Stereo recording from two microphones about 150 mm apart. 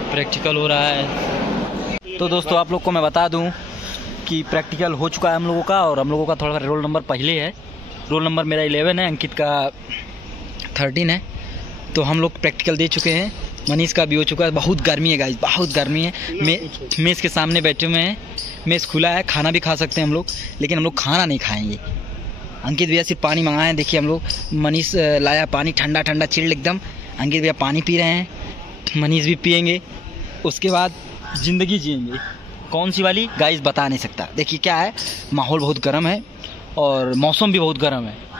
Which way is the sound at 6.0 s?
15° left (ahead or behind).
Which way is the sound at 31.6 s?
Centre (ahead or behind).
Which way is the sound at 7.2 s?
10° right (ahead or behind).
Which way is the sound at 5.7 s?
Centre (ahead or behind).